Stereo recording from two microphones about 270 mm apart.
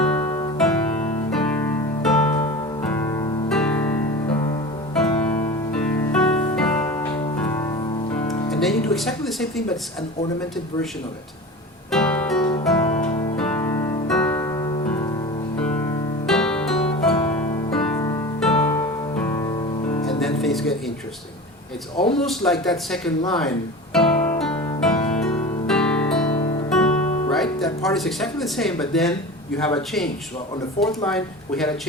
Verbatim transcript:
And then you do exactly the same thing, but it's an ornamented version of it. And then things get interesting. It's almost like that second line. Right? That part is exactly the same, but then you have a change. So on the fourth line, we had a change.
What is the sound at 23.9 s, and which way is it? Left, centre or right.
Music, centre.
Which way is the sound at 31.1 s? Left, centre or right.
Centre.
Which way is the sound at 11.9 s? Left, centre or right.
Centre.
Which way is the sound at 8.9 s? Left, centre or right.
Centre.